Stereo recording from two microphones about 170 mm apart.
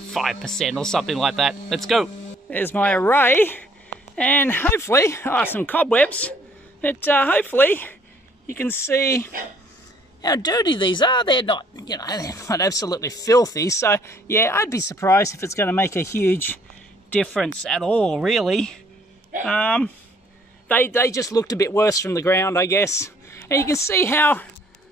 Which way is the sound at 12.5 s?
20° left (ahead or behind).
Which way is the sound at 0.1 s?
Centre (ahead or behind).